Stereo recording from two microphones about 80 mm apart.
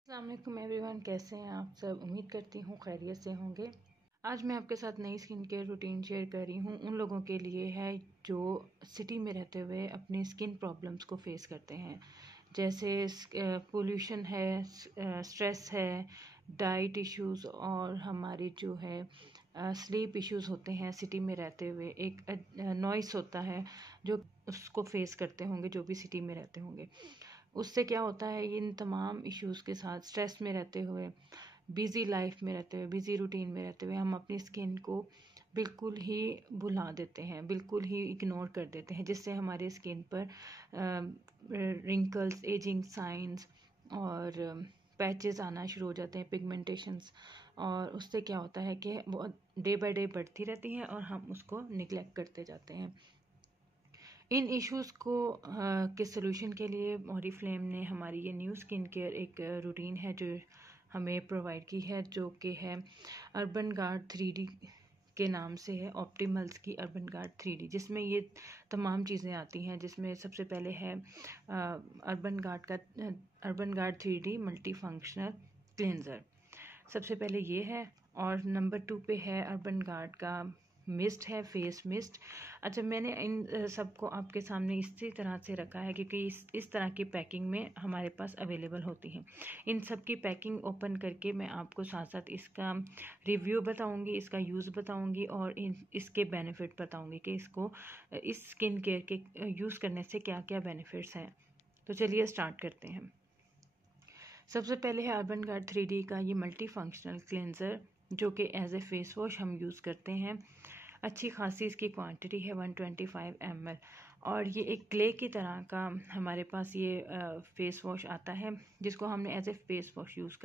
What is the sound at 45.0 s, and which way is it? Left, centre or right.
A woman's voice, right.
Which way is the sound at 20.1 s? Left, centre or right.
Right.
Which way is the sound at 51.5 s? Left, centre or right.
Right.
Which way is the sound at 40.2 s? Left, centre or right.
Right.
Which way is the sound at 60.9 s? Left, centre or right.
Right.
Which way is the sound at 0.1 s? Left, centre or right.
Right.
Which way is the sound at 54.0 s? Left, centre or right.
Right.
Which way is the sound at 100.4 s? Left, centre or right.
Right.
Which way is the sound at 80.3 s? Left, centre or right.
Right.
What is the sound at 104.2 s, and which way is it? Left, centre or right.
A woman's voice, right.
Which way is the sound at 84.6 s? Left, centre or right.
Centre.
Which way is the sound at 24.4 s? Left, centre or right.
Right.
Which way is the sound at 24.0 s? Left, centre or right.
Right.